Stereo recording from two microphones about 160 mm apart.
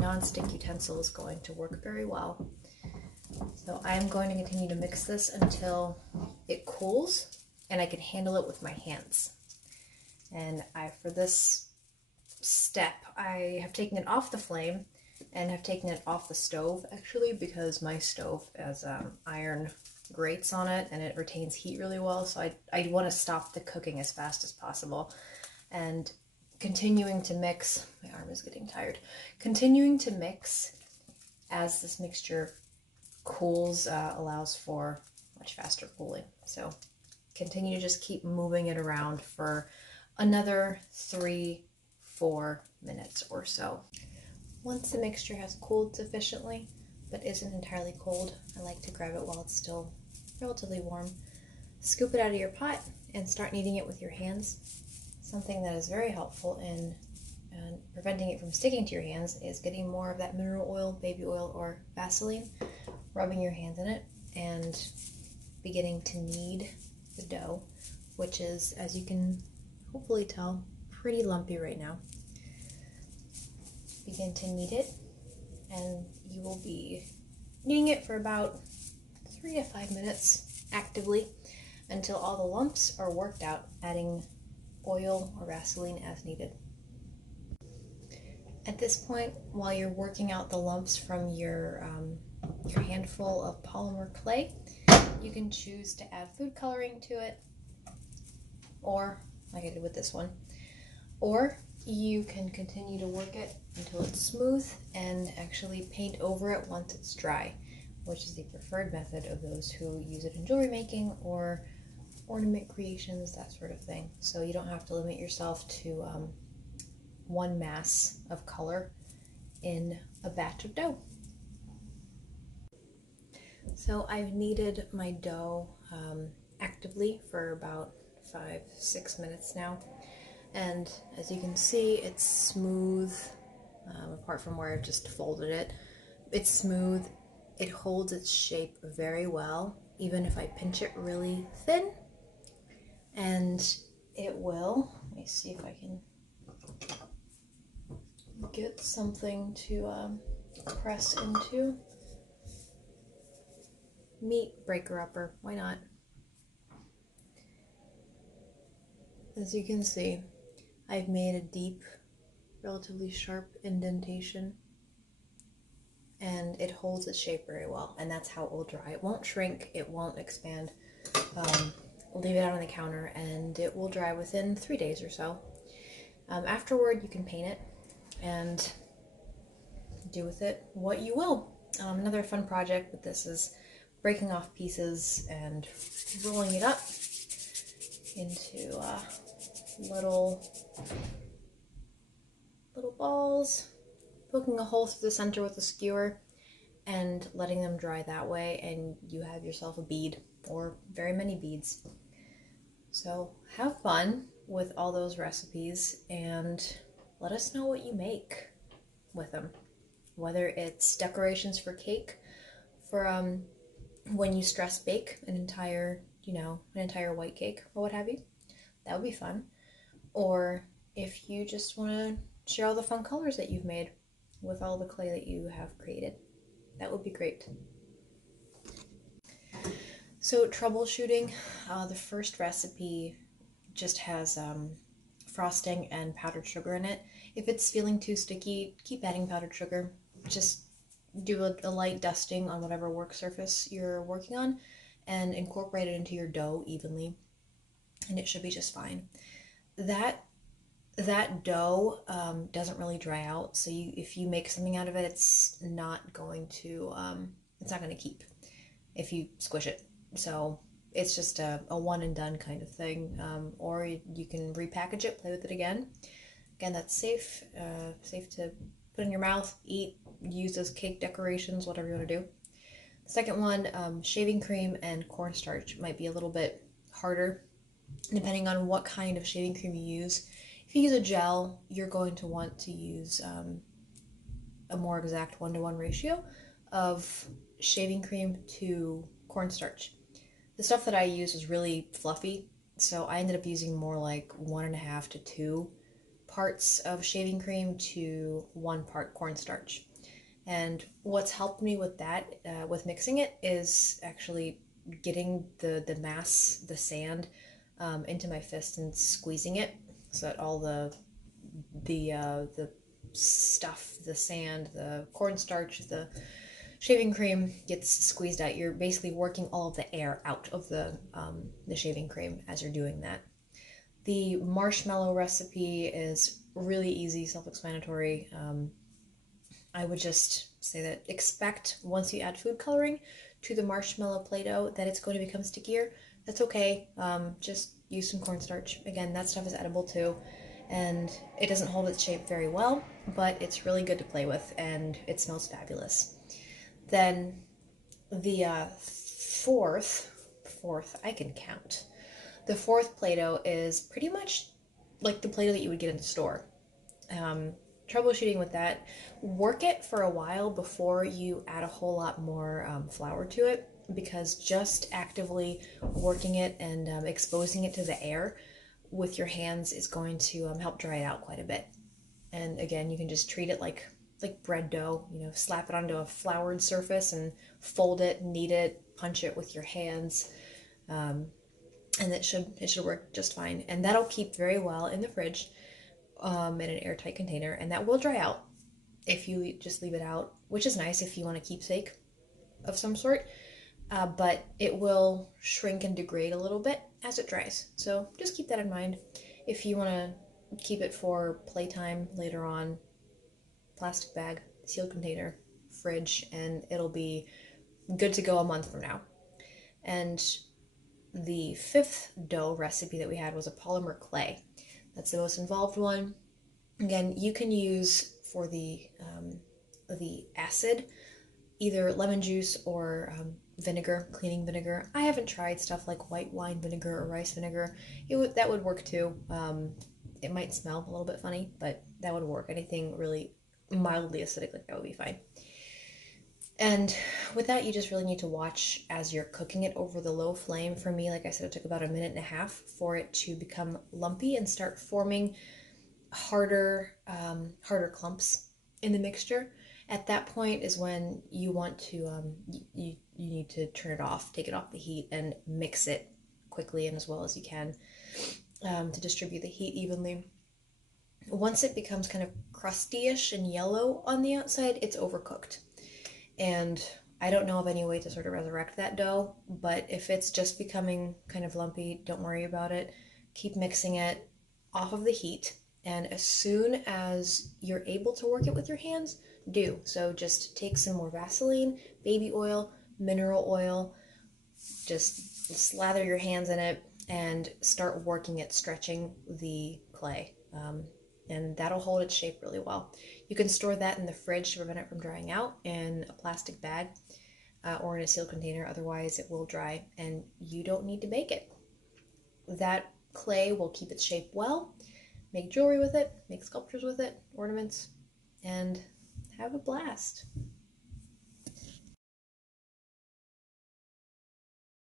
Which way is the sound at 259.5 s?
5° left (ahead or behind).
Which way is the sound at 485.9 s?
5° left (ahead or behind).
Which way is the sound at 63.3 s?
Centre (ahead or behind).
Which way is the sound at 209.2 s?
5° left (ahead or behind).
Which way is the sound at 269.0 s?
5° left (ahead or behind).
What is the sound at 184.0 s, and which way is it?
Speech, 5° left (ahead or behind).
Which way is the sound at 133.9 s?
15° left (ahead or behind).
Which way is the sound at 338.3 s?
5° left (ahead or behind).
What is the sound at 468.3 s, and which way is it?
Speech, centre (ahead or behind).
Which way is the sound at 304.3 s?
5° left (ahead or behind).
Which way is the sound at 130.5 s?
10° left (ahead or behind).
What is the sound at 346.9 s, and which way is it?
Speech, 5° left (ahead or behind).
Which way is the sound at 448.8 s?
5° left (ahead or behind).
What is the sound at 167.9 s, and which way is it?
Speech, 5° left (ahead or behind).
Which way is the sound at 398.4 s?
5° left (ahead or behind).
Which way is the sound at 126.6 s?
5° left (ahead or behind).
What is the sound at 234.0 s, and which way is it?
Speech, 5° left (ahead or behind).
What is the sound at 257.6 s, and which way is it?
Speech, 5° left (ahead or behind).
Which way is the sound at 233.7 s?
5° left (ahead or behind).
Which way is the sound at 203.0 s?
5° left (ahead or behind).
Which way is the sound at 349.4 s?
5° left (ahead or behind).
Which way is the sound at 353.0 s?
5° left (ahead or behind).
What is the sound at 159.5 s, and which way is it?
A woman's voice, 15° left (ahead or behind).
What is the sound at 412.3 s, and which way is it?
Speech, 5° left (ahead or behind).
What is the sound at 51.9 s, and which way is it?
A woman's voice, 10° left (ahead or behind).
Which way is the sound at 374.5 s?
5° left (ahead or behind).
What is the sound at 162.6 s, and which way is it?
A woman's voice, 15° left (ahead or behind).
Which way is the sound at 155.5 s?
10° left (ahead or behind).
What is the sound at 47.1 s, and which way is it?
A woman's voice, 10° left (ahead or behind).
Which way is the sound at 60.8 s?
5° left (ahead or behind).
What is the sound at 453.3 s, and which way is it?
Speech, 5° left (ahead or behind).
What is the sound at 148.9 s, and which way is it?
A woman's voice, 15° left (ahead or behind).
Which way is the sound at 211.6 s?
5° left (ahead or behind).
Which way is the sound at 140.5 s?
10° left (ahead or behind).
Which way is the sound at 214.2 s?
5° left (ahead or behind).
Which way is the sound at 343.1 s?
5° left (ahead or behind).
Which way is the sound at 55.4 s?
10° left (ahead or behind).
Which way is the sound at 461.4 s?
5° left (ahead or behind).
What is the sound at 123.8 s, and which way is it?
Speech, 5° left (ahead or behind).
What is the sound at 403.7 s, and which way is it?
Speech, 5° left (ahead or behind).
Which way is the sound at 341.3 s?
5° left (ahead or behind).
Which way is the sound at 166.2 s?
15° left (ahead or behind).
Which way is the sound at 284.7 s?
5° left (ahead or behind).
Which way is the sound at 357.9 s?
5° left (ahead or behind).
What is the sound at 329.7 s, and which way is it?
Speech, 5° left (ahead or behind).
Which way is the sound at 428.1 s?
10° left (ahead or behind).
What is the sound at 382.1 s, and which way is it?
Speech, 5° left (ahead or behind).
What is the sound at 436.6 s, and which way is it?
Speech, 5° left (ahead or behind).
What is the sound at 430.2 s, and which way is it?
Speech, 5° left (ahead or behind).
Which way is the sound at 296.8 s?
5° left (ahead or behind).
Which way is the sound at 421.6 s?
10° left (ahead or behind).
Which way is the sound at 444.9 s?
5° left (ahead or behind).